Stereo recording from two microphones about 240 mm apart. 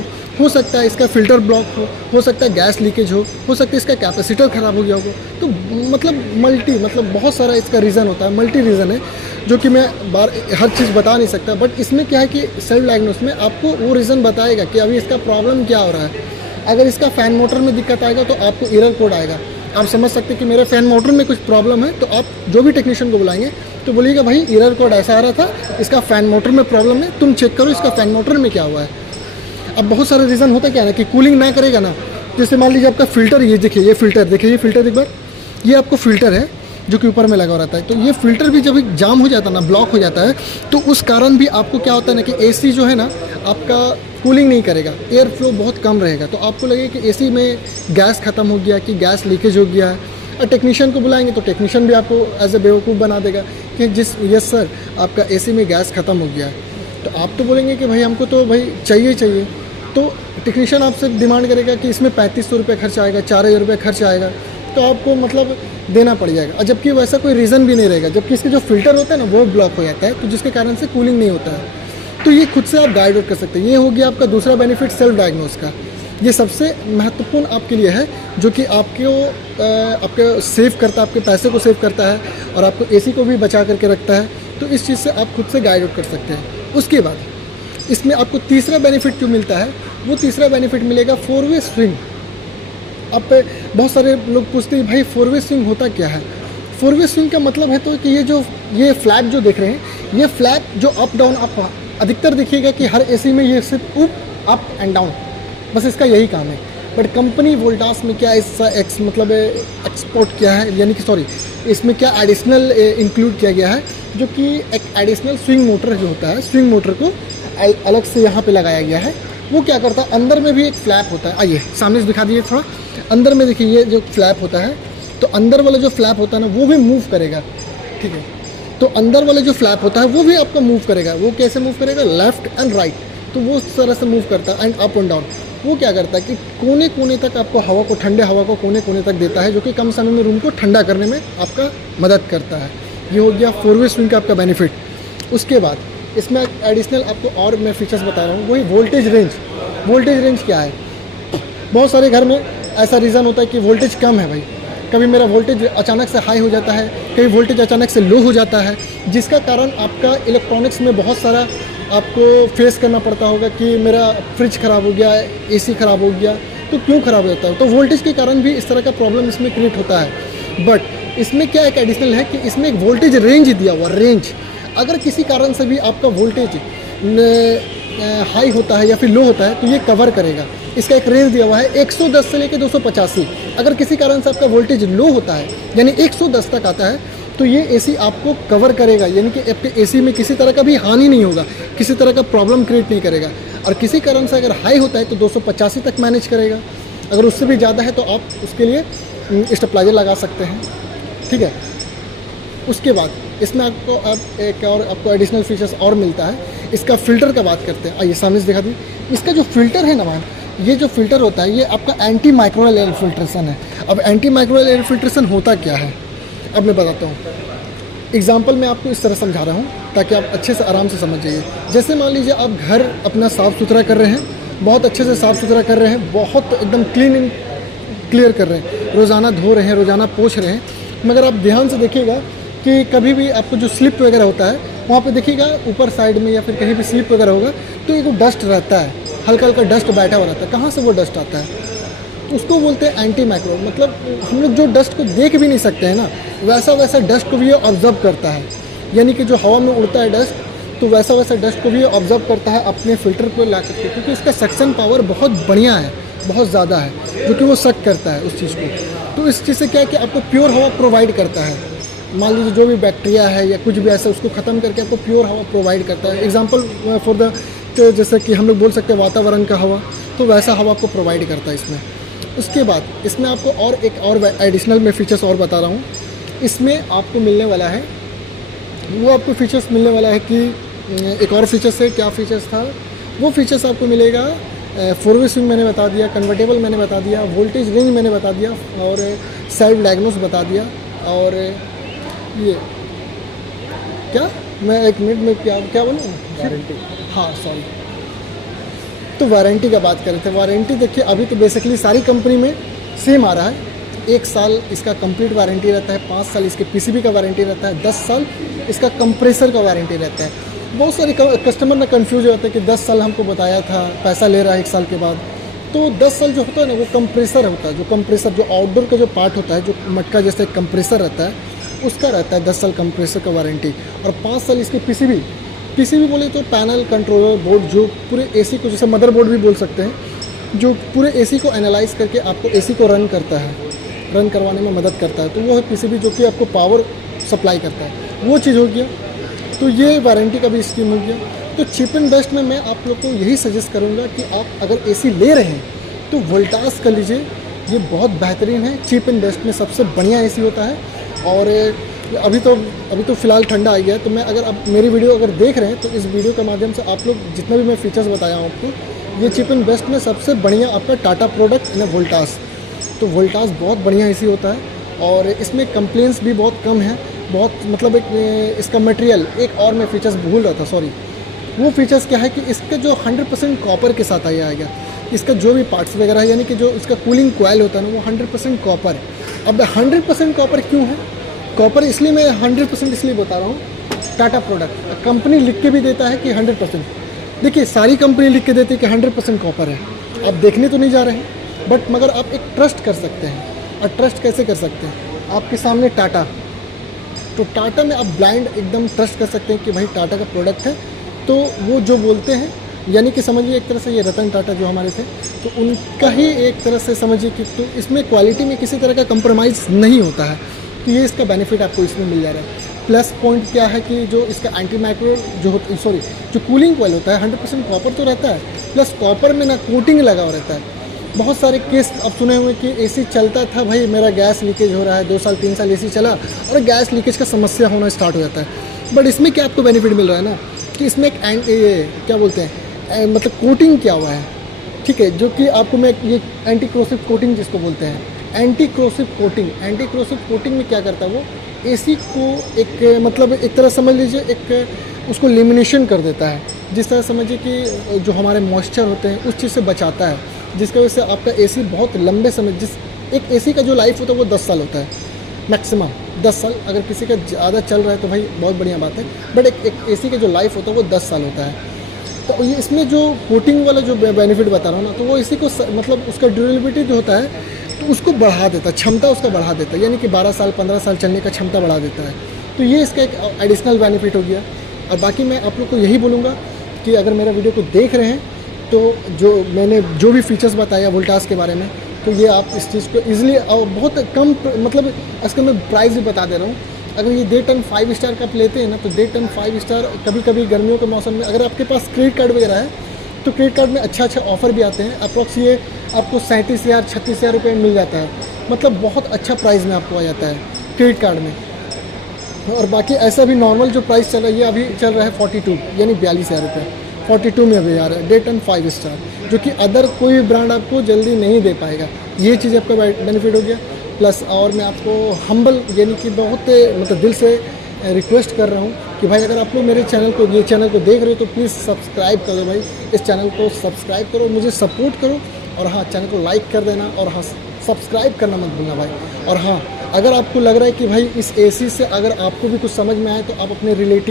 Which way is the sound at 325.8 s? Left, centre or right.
Left.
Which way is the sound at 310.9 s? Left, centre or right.
Left.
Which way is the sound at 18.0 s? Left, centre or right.
Left.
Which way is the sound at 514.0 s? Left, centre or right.
Left.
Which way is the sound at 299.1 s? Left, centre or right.
Left.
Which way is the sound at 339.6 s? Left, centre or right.
Left.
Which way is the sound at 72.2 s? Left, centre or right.
Left.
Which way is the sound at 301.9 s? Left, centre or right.
Left.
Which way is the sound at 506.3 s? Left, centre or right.
Left.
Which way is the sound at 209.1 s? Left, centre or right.
Left.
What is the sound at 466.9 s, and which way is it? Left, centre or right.
Speech, left.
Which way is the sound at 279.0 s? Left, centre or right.
Left.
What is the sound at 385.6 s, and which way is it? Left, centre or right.
Speech, left.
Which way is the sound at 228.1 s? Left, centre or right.
Left.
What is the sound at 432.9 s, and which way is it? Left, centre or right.
Speech, left.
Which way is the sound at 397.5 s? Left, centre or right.
Left.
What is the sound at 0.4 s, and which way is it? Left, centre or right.
Speech, left.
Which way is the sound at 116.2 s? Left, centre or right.
Left.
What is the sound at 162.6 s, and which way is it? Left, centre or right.
Speech, left.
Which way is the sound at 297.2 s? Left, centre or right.
Left.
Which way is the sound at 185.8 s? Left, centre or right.
Left.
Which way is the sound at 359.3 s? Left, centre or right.
Left.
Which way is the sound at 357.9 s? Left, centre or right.
Left.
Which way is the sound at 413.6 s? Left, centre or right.
Left.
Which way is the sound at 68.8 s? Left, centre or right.
Left.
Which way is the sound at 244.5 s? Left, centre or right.
Left.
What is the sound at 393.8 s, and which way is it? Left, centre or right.
Speech, left.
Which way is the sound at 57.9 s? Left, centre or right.
Left.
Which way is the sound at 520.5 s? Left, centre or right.
Left.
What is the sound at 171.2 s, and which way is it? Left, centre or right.
Speech, left.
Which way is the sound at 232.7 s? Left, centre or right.
Left.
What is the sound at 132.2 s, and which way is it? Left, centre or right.
Speech, left.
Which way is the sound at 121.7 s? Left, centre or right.
Left.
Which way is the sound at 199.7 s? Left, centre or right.
Left.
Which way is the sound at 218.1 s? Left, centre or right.
Left.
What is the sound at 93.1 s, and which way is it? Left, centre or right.
Speech, left.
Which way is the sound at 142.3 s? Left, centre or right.
Left.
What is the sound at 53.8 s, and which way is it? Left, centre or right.
A man's voice, left.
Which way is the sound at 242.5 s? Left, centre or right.
Left.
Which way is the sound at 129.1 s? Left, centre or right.
Left.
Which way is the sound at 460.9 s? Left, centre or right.
Left.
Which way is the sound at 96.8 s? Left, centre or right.
Left.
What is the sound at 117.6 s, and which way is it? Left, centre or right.
Speech, left.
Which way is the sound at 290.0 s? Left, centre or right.
Left.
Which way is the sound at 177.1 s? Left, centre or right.
Left.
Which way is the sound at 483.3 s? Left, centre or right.
Left.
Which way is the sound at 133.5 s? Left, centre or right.
Left.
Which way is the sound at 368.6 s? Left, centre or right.
Left.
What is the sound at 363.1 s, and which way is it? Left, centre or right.
Speech, left.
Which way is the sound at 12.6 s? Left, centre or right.
Left.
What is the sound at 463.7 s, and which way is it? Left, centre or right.
Speech, left.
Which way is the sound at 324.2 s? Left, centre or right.
Left.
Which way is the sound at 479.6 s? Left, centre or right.
Left.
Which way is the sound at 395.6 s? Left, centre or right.
Left.